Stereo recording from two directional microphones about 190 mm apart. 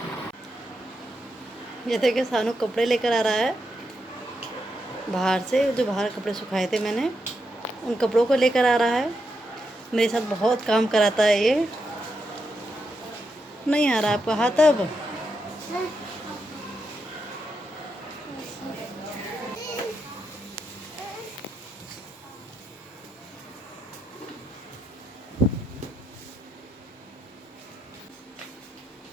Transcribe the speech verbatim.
ये देखिए सानू कपड़े लेकर आ रहा है बाहर से, जो बाहर कपड़े सुखाए थे मैंने उन कपड़ों को लेकर आ रहा है। मेरे साथ बहुत काम कराता है ये। नहीं आ रहा आपका हाथ अब?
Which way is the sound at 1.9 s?
Centre (ahead or behind).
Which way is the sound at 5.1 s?
Centre (ahead or behind).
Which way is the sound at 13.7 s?
5° left (ahead or behind).